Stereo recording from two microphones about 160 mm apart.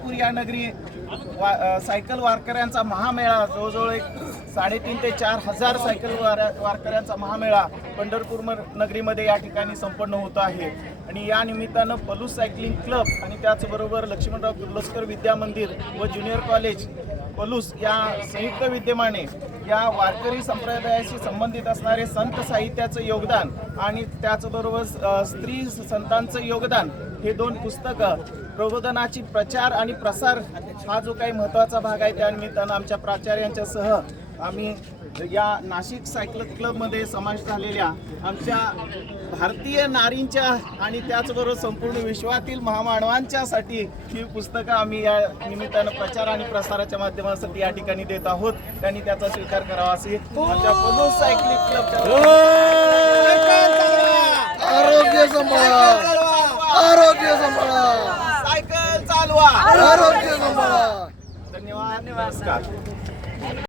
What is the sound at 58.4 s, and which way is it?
Vehicle, 15° right (ahead or behind).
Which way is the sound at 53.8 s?
55° left (ahead or behind).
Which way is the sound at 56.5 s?
10° right (ahead or behind).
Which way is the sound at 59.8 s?
5° right (ahead or behind).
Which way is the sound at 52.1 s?
35° right (ahead or behind).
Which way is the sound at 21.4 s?
10° right (ahead or behind).